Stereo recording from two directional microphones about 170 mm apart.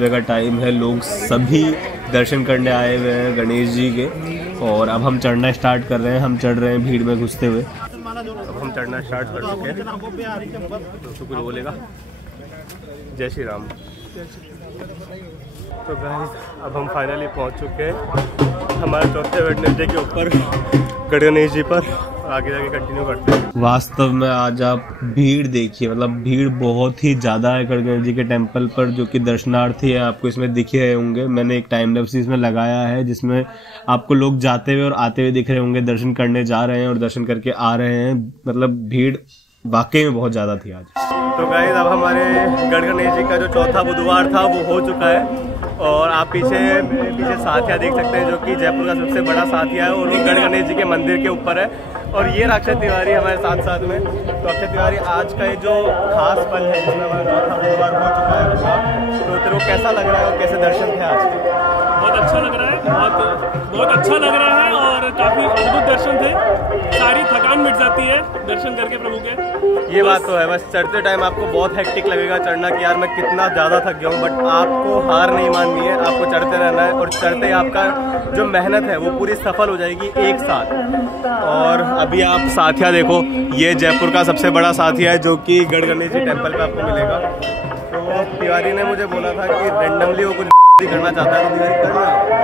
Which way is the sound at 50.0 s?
20° right (ahead or behind).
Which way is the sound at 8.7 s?
10° right (ahead or behind).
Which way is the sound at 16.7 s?
10° right (ahead or behind).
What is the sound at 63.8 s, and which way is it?
A man's voice, 30° right (ahead or behind).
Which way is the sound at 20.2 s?
40° right (ahead or behind).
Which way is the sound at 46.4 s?
Centre (ahead or behind).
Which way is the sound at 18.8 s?
10° right (ahead or behind).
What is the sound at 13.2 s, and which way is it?
A man's voice, 5° right (ahead or behind).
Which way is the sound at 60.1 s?
25° right (ahead or behind).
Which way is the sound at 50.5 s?
10° right (ahead or behind).